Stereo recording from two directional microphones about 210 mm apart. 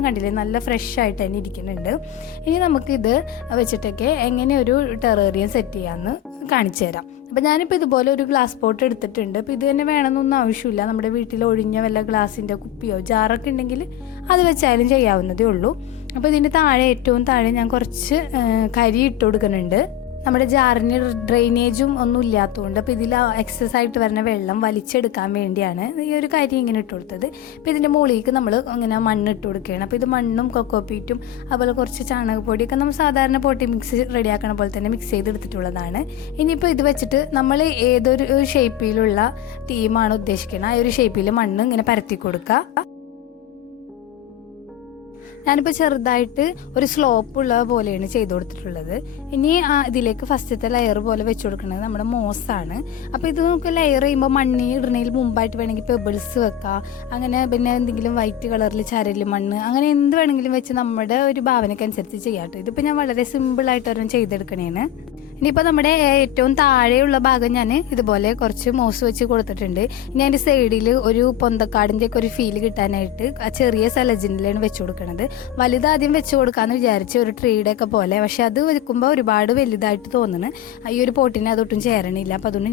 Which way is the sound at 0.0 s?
45° left (ahead or behind).